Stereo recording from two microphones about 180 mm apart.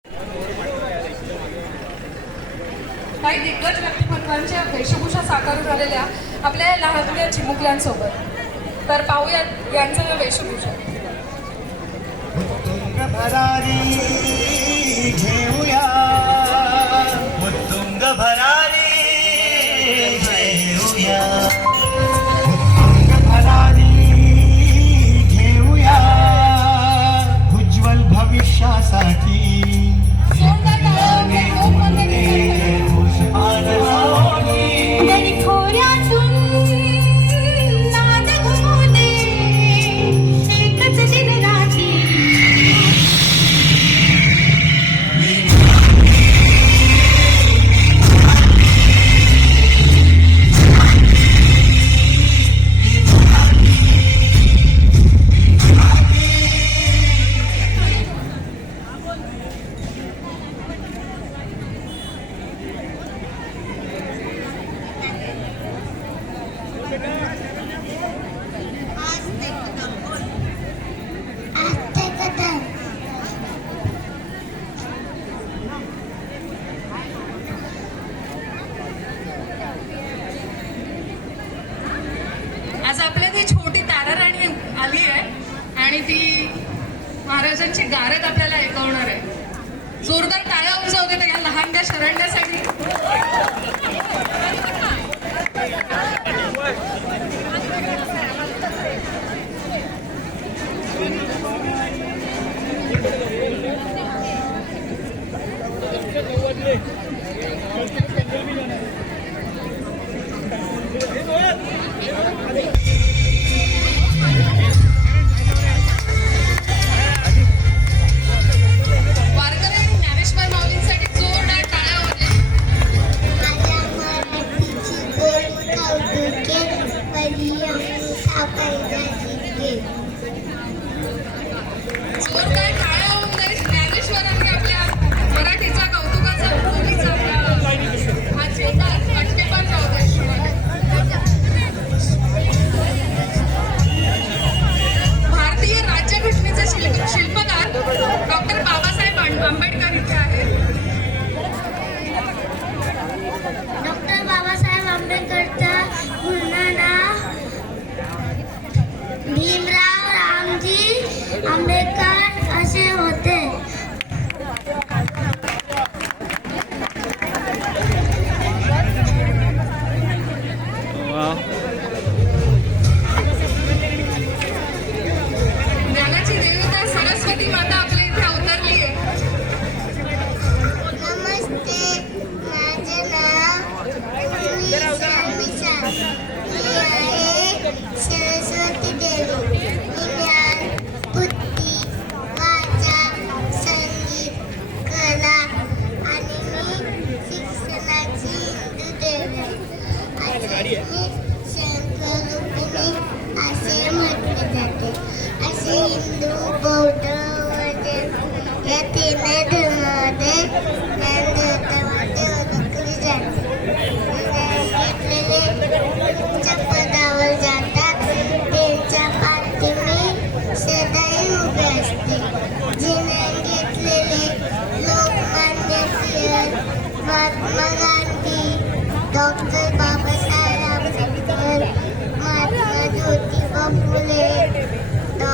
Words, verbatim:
काही दिग्गज व्यक्तिमत्वांच्या वेशभूषा साकारून आलेल्या आपल्या लहानग्या चिमुकल्यांसोबत तर पाहूयात यांचं वेशभूषा. भरारी घेऊया उत्तुंग भरारी घेऊया उत्तुंग भरारी घेऊया उज्ज्वल भविष्यासाठी आज आपल्या ती छोटी तारा राणी आली आहे आणि ती महाराजांची गारद आपल्याला ऐकवणार आहे. जोरदार टाळ्या उंचावू दे त्या लहानच्या शरण्यासाठी. आंबेडकर असे होते. ज्ञानाची देवता सरस्वती माता आपल्या इथे अवतरली आहे. नमस्ते, माझे नाव सरस्वती देवी. असे म्हटले जाते. असे हिंदू बौद्ध या तीन धर्मामध्ये ज्ञानदेवतामध्ये ओळखले जाते. उच्च पदावर जातात त्यांच्या पाठीने सदैव उभे असते. ज्ञान घेतलेले लोकमान्य टिळक, महात्मा गांधी, डॉक्टर बाबासाहेब आंबेडकर, महात्मा ज्योतिबा फुले,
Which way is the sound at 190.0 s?
15° right (ahead or behind).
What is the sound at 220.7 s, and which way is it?
Child singing, 10° right (ahead or behind).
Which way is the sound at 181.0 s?
20° right (ahead or behind).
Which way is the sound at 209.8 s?
25° right (ahead or behind).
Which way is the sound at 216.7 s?
10° right (ahead or behind).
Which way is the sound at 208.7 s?
25° right (ahead or behind).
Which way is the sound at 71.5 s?
15° right (ahead or behind).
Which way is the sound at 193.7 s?
15° right (ahead or behind).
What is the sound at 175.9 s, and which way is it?
Hubbub, 15° right (ahead or behind).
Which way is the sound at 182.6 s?
20° right (ahead or behind).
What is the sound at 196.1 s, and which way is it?
Vehicle, 40° right (ahead or behind).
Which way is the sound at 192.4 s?
15° right (ahead or behind).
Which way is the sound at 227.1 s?
10° right (ahead or behind).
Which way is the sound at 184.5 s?
10° left (ahead or behind).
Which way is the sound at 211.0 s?
40° right (ahead or behind).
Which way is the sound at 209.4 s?
50° right (ahead or behind).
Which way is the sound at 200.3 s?
55° left (ahead or behind).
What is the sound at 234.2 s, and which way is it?
Vehicle, 40° right (ahead or behind).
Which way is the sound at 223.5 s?
10° right (ahead or behind).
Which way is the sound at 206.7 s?
15° right (ahead or behind).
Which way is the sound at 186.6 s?
15° right (ahead or behind).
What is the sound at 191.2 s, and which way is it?
Music, 15° right (ahead or behind).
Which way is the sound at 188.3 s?
15° right (ahead or behind).